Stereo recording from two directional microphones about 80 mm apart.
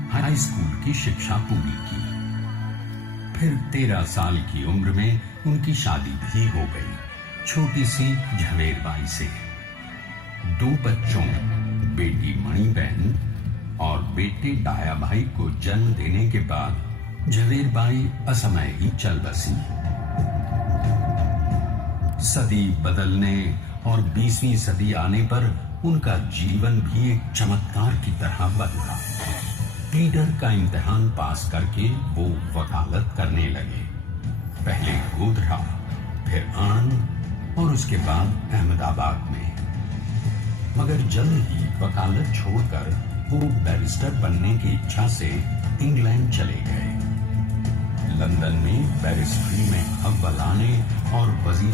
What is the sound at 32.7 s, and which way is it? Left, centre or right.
Speech, left.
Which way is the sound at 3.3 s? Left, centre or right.
Left.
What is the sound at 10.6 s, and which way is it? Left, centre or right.
Speech, left.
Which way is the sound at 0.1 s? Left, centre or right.
Left.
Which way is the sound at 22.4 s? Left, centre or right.
Left.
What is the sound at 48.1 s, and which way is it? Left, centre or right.
Speech, left.